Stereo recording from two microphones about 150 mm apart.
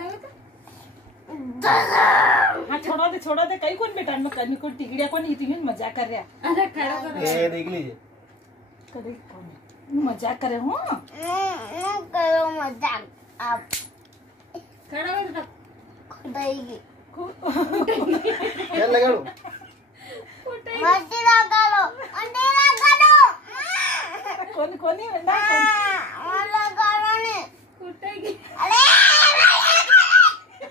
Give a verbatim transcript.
हाँ छोड़ा दे छोड़ा दे कई कौन बेटा मैं करनी को टिकड़िया को नहीं तुम्हें मजाक कर रहा अरे खड़ा कर ये देख लीजिए करे कौन मजाक करे हो करो मजाक आप खड़ा कर बेटा खुदाएगी क्या लगा लो मत लगा लो अंडे लगा लो कौन कौन है बेटा कौन लगा लो ने खुदाएगी अरे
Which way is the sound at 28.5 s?
10° left (ahead or behind).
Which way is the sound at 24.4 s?
40° left (ahead or behind).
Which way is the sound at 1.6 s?
10° left (ahead or behind).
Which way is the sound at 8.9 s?
45° left (ahead or behind).